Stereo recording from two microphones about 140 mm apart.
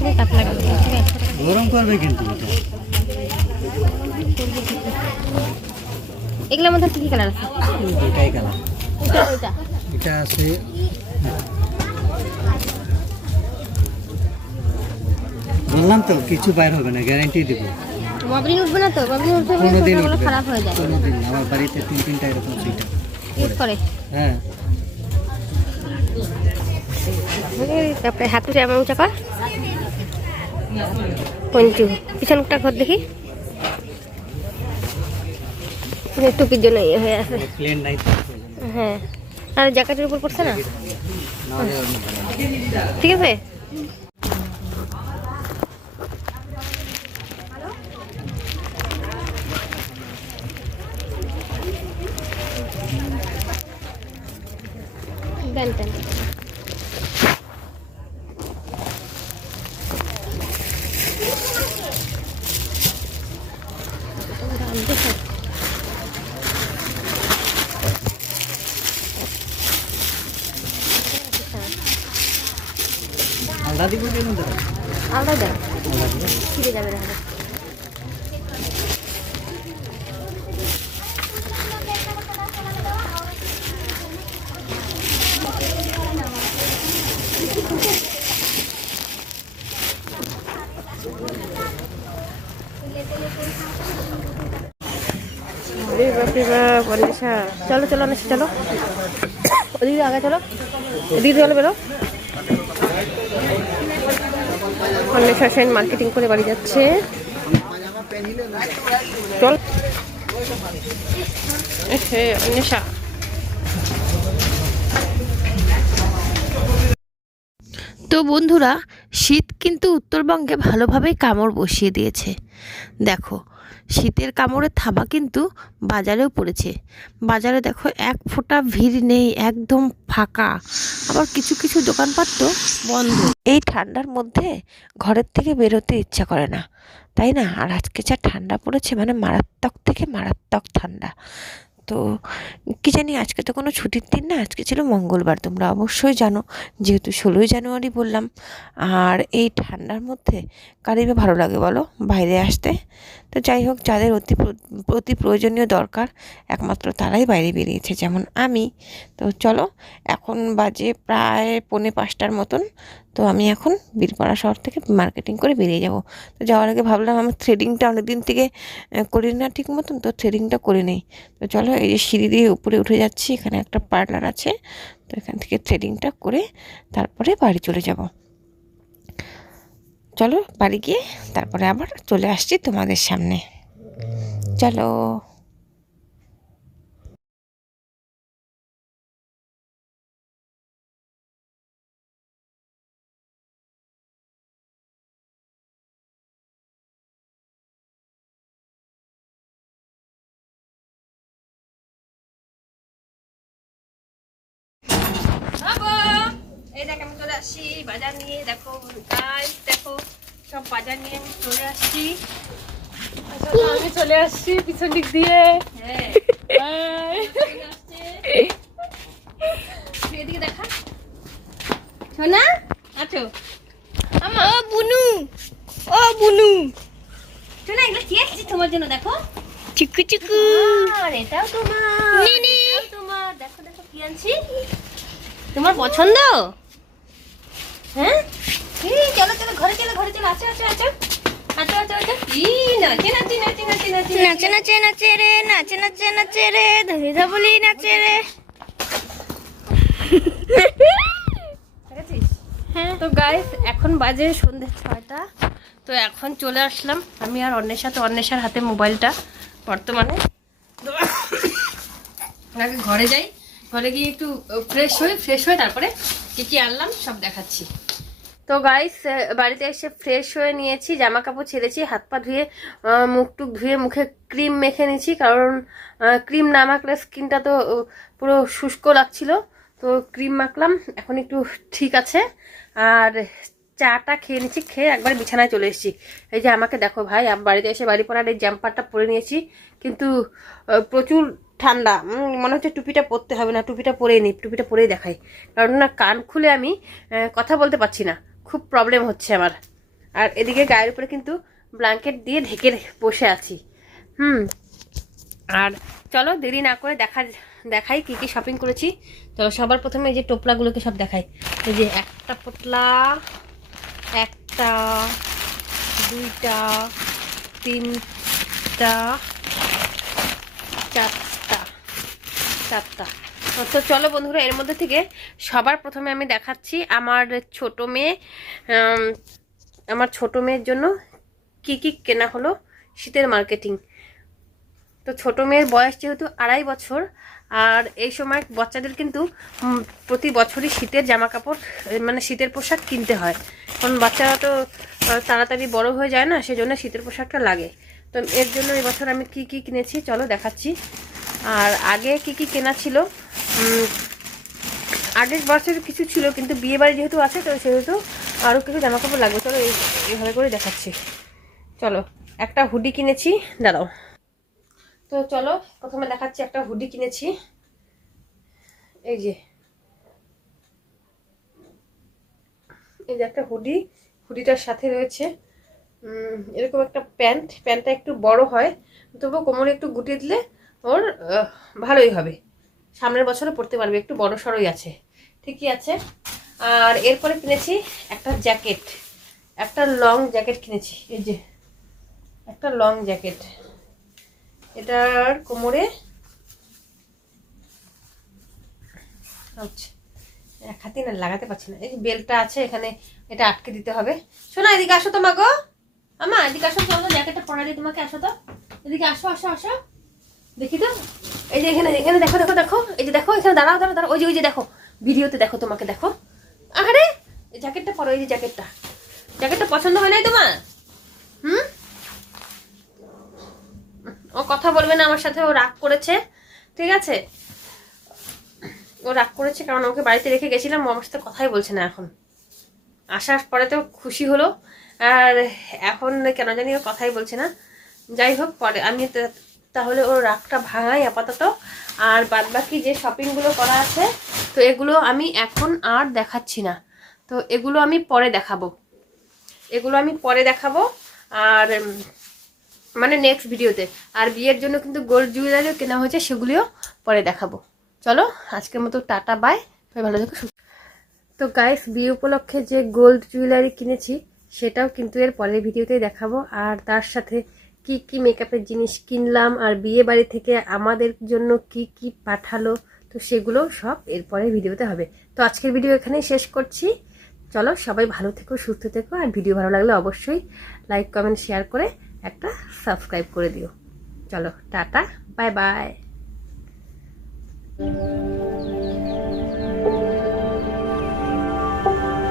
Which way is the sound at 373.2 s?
5° left (ahead or behind).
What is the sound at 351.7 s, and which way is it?
Speech, centre (ahead or behind).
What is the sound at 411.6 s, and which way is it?
A woman's voice, 5° right (ahead or behind).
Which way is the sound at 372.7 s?
Centre (ahead or behind).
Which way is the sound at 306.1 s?
15° left (ahead or behind).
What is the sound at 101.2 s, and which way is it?
Speech, 20° right (ahead or behind).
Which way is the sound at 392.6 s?
10° left (ahead or behind).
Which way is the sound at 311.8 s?
20° left (ahead or behind).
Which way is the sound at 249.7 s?
5° right (ahead or behind).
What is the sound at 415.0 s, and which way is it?
A woman's voice, 20° right (ahead or behind).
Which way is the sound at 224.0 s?
15° right (ahead or behind).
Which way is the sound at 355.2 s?
5° left (ahead or behind).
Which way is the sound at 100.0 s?
5° right (ahead or behind).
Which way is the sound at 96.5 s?
20° right (ahead or behind).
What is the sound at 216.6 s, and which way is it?
Speech, 5° right (ahead or behind).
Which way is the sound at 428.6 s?
Centre (ahead or behind).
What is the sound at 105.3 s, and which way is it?
Speech, 15° right (ahead or behind).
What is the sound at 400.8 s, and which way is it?
A woman's voice, 5° left (ahead or behind).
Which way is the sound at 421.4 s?
5° right (ahead or behind).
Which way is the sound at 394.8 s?
5° left (ahead or behind).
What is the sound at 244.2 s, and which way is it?
Speech, 10° right (ahead or behind).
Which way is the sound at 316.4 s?
25° left (ahead or behind).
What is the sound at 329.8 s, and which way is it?
Speech, centre (ahead or behind).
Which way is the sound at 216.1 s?
15° right (ahead or behind).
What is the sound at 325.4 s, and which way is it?
A woman's voice, 5° right (ahead or behind).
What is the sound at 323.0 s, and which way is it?
A woman's voice, 25° left (ahead or behind).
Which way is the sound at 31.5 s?
15° right (ahead or behind).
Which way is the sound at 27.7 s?
5° right (ahead or behind).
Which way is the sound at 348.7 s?
Centre (ahead or behind).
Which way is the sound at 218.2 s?
20° right (ahead or behind).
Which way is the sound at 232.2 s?
15° right (ahead or behind).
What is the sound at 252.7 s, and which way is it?
A woman's voice, 10° right (ahead or behind).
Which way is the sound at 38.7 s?
5° right (ahead or behind).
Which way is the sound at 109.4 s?
20° right (ahead or behind).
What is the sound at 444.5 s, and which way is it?
Speech, centre (ahead or behind).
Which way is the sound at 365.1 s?
5° right (ahead or behind).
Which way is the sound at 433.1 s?
Centre (ahead or behind).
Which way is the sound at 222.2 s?
25° right (ahead or behind).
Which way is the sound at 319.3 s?
40° right (ahead or behind).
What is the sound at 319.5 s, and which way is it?
Crumpling, 20° right (ahead or behind).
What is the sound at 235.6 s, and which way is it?
Speech, 15° right (ahead or behind).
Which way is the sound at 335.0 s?
Centre (ahead or behind).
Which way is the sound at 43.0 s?
5° right (ahead or behind).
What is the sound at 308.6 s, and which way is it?
A woman's voice, 40° left (ahead or behind).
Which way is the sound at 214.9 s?
20° left (ahead or behind).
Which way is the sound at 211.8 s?
5° left (ahead or behind).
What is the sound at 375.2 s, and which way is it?
A woman's voice, centre (ahead or behind).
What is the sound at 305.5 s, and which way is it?
Speech, 5° left (ahead or behind).